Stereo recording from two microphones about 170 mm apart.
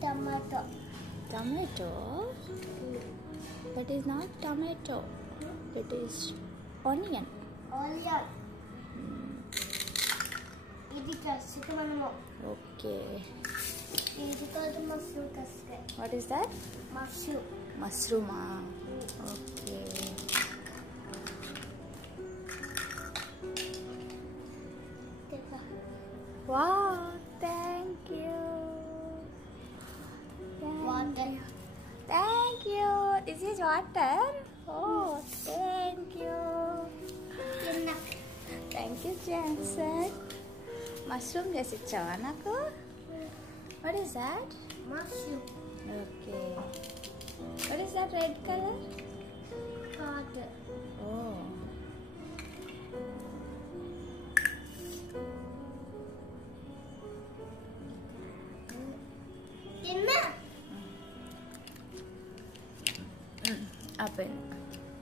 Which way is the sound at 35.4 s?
5° right (ahead or behind).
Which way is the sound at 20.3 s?
10° left (ahead or behind).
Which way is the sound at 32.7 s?
Centre (ahead or behind).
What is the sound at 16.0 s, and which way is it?
Music, 10° right (ahead or behind).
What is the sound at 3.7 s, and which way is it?
Speech, 25° right (ahead or behind).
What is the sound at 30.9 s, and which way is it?
Child singing, 30° right (ahead or behind).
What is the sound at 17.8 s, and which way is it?
Music, 15° right (ahead or behind).